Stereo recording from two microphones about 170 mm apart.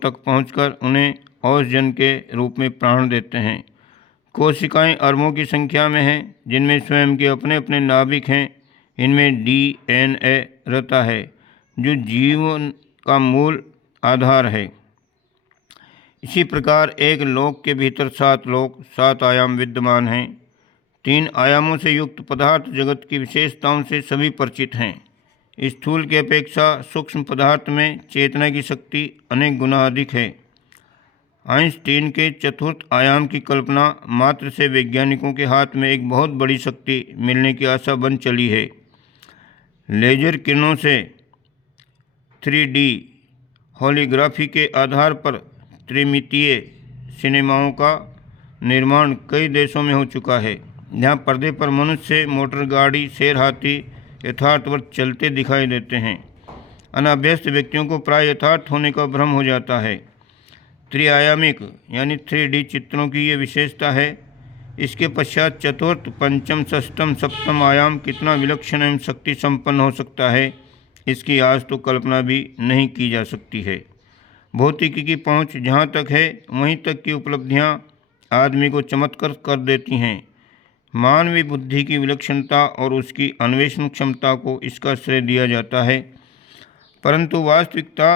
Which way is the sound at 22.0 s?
30° left (ahead or behind).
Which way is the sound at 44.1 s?
35° left (ahead or behind).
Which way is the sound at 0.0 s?
30° left (ahead or behind).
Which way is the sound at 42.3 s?
40° left (ahead or behind).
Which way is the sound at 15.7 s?
30° left (ahead or behind).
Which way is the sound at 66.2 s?
40° left (ahead or behind).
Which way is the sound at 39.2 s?
35° left (ahead or behind).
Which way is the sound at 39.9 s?
40° left (ahead or behind).